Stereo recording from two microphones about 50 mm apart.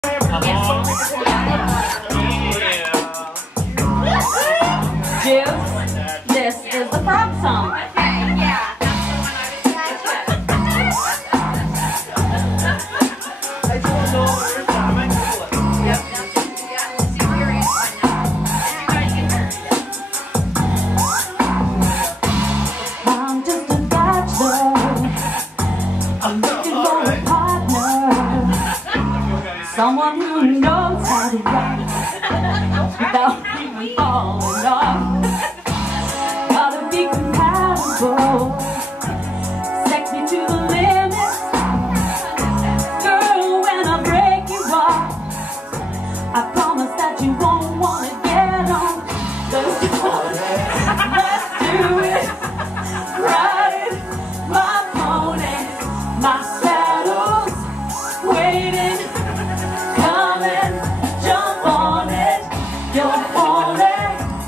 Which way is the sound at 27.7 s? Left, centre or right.
Right.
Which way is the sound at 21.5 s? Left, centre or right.
Right.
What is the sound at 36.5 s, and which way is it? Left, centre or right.
Music, right.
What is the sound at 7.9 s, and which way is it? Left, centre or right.
Music, right.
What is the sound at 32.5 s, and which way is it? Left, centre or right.
Music, left.